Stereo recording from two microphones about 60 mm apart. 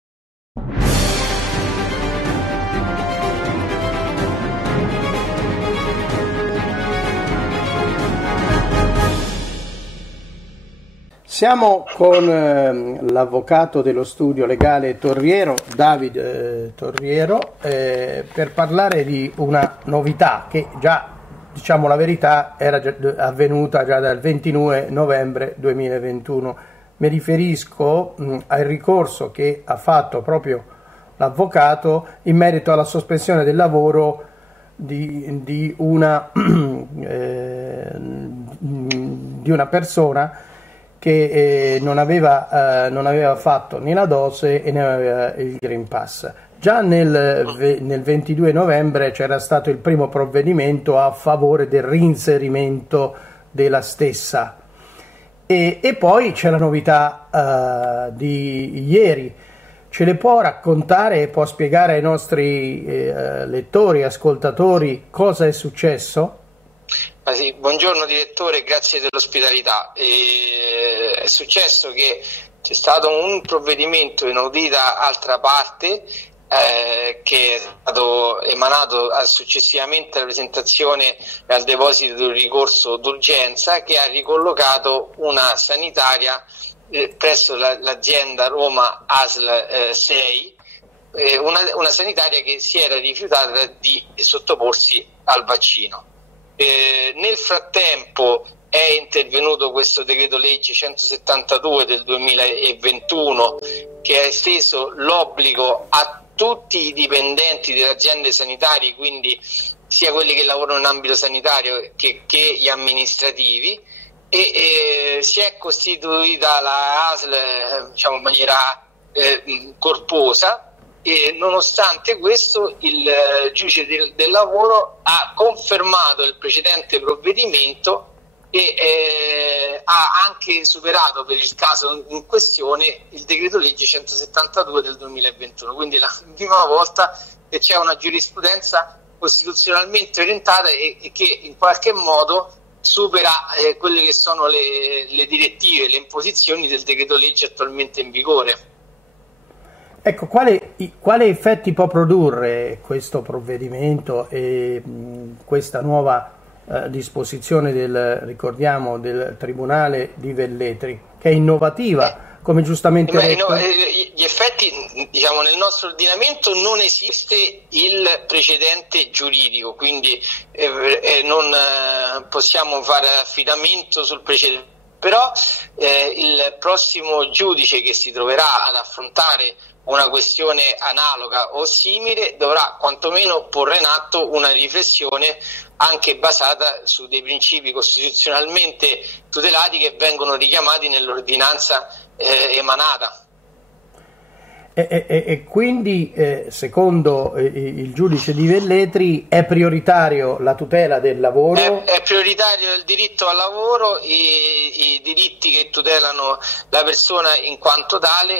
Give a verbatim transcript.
Siamo con eh, l'avvocato dello studio legale Torriero, David eh, Torriero, eh, per parlare di una novità che già, diciamo la verità, era già avvenuta già dal ventinove novembre duemilaventuno. Mi riferisco mh, al ricorso che ha fatto proprio l'avvocato in merito alla sospensione del lavoro di, di, una, eh, di una persona che eh, non, aveva, eh, non aveva fatto né la dose e né aveva il Green Pass. Già nel, nel ventidue novembre c'era stato il primo provvedimento a favore del reinserimento della stessa e, e poi c'è la novità eh, di ieri. Ce le può raccontare e può spiegare ai nostri eh, lettori, ascoltatori cosa è successo? Ah sì, buongiorno direttore, grazie dell'ospitalità. E è successo che c'è stato un provvedimento inaudita altra parte eh, che è stato emanato successivamente alla presentazione al deposito di un ricorso d'urgenza che ha ricollocato una sanitaria eh, presso la, l'azienda Roma A S L eh, sei, eh, una, una sanitaria che si era rifiutata di sottoporsi al vaccino. Eh, nel frattempo è intervenuto questo decreto legge centosettantadue del duemilaventuno che ha esteso l'obbligo a tutti i dipendenti delle aziende sanitarie, quindi sia quelli che lavorano in ambito sanitario che, che gli amministrativi, e eh, si è costituita la A S L diciamo, in maniera eh, corposa. E nonostante questo il uh, giudice del, del lavoro ha confermato il precedente provvedimento e eh, ha anche superato per il caso in questione il decreto legge centosettantadue del duemilaventuno, quindi la prima volta che c'è una giurisprudenza costituzionalmente orientata e, e che in qualche modo supera eh, quelle che sono le, le direttive, le imposizioni del decreto legge attualmente in vigore. Ecco, quale, quale effetti può produrre questo provvedimento e mh, questa nuova eh, disposizione del, ricordiamo, del Tribunale di Velletri, che è innovativa, come giustamente Beh, detto? No, eh, gli effetti, diciamo, nel nostro ordinamento non esiste il precedente giuridico, quindi eh, eh, non eh, possiamo fare affidamento sul precedente, però eh, il prossimo giudice che si troverà ad affrontare una questione analoga o simile dovrà quantomeno porre in atto una riflessione anche basata su dei principi costituzionalmente tutelati che vengono richiamati nell'ordinanza eh, emanata. E, e, e quindi eh, secondo eh, il giudice di Velletri è prioritario la tutela del lavoro? È, è prioritario il diritto al lavoro, i, i diritti che tutelano la persona in quanto tale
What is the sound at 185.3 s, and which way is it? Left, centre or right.
A man's voice, right.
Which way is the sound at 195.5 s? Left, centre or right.
Right.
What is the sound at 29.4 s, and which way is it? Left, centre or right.
Speech, right.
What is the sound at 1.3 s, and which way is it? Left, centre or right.
Music, centre.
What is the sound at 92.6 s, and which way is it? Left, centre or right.
A man's voice, right.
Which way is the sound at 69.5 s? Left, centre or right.
Right.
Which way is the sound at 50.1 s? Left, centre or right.
Right.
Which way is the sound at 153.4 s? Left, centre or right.
Right.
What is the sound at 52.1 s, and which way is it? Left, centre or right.
Speech, right.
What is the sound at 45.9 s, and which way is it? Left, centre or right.
Speech, right.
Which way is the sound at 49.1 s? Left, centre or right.
Right.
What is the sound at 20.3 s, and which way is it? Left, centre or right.
Speech, right.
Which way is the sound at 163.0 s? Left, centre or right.
Right.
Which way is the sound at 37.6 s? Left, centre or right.
Right.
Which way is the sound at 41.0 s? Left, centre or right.
Right.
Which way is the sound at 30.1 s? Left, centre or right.
Right.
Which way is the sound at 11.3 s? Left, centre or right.
Centre.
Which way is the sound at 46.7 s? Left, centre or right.
Right.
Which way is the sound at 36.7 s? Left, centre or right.
Right.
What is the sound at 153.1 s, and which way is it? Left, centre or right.
Speech, centre.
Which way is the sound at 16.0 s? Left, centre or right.
Right.